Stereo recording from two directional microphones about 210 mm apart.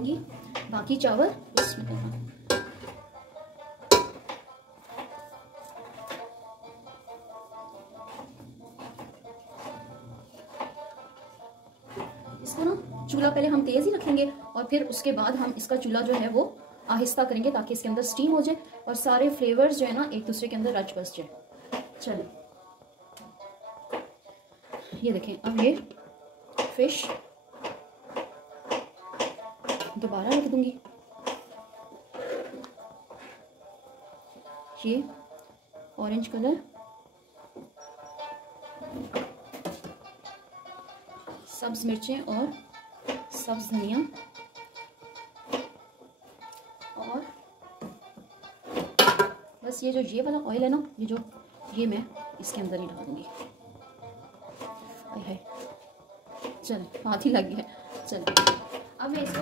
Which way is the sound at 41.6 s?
45° right (ahead or behind).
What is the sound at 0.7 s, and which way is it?
A woman's voice, 50° right (ahead or behind).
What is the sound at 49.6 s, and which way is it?
A woman's voice, 45° right (ahead or behind).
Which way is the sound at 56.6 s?
45° right (ahead or behind).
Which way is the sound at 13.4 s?
45° right (ahead or behind).